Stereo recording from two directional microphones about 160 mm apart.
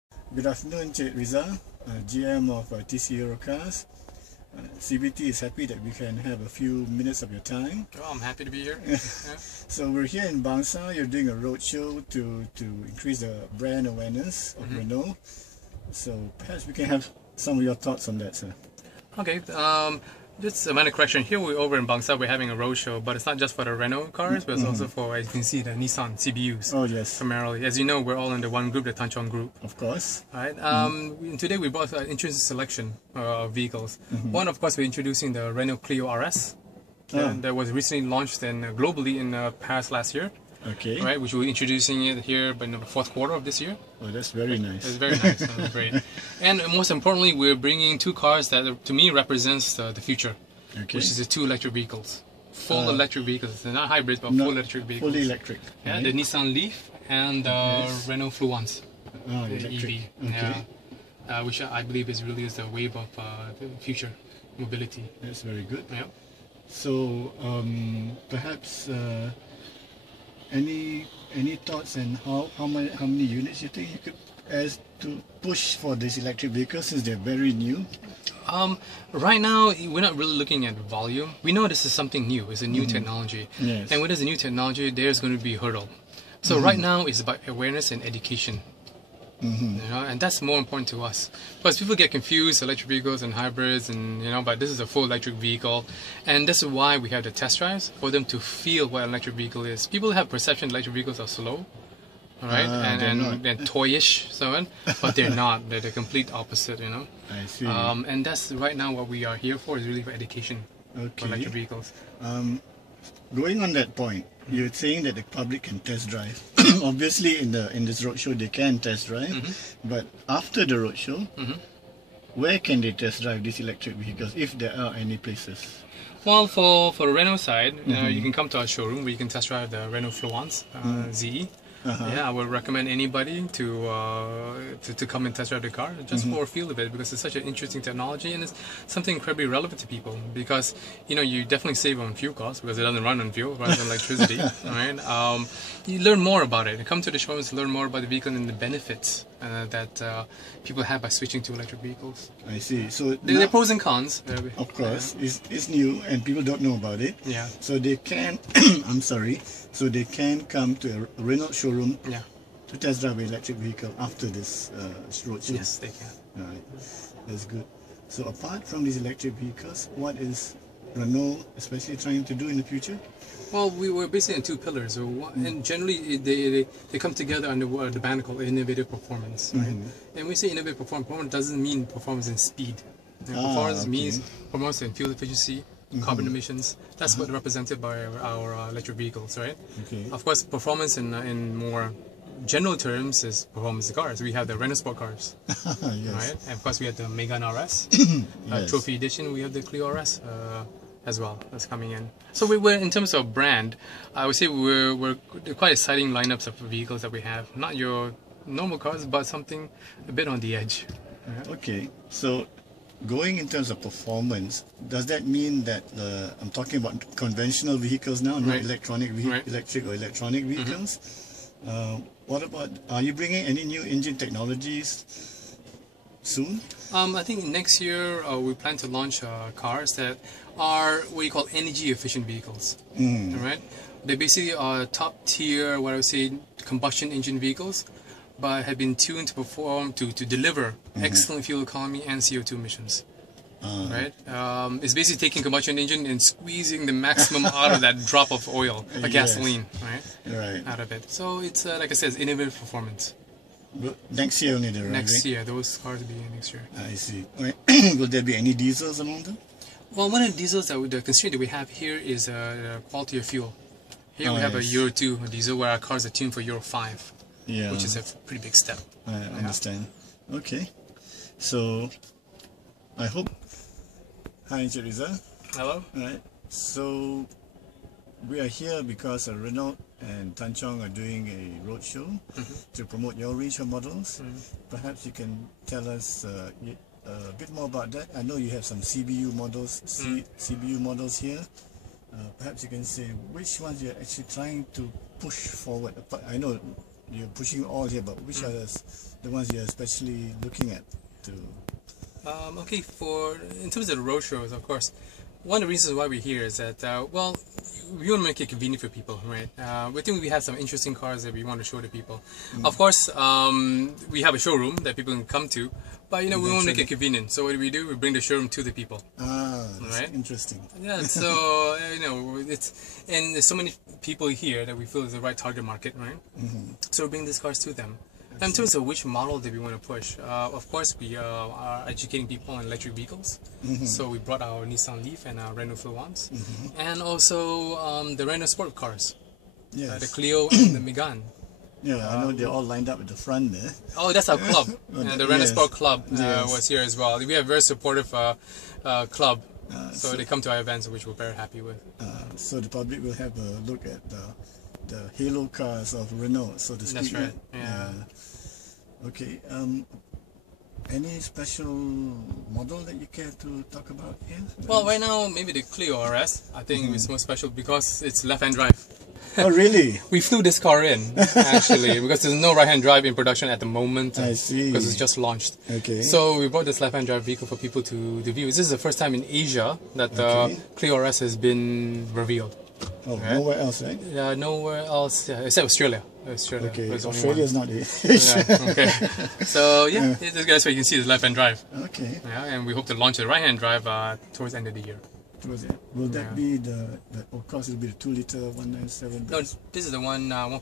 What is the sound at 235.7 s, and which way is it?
Speech, 10° right (ahead or behind).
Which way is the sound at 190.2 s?
10° left (ahead or behind).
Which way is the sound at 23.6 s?
5° left (ahead or behind).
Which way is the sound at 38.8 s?
5° left (ahead or behind).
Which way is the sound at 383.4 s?
25° left (ahead or behind).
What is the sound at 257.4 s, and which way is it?
Speech, 25° left (ahead or behind).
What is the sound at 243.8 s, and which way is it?
Speech, 5° right (ahead or behind).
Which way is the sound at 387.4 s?
30° left (ahead or behind).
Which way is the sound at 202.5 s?
5° right (ahead or behind).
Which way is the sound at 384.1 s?
5° right (ahead or behind).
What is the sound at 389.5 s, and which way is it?
Speech, 5° right (ahead or behind).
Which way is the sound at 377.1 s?
10° right (ahead or behind).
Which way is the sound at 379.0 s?
5° right (ahead or behind).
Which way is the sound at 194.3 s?
5° left (ahead or behind).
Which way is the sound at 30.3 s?
5° left (ahead or behind).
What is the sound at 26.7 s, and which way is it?
Speech, 5° left (ahead or behind).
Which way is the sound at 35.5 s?
5° left (ahead or behind).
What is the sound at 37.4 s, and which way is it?
Speech, 10° left (ahead or behind).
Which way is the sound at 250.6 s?
10° right (ahead or behind).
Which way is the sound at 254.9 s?
5° right (ahead or behind).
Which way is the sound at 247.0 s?
5° right (ahead or behind).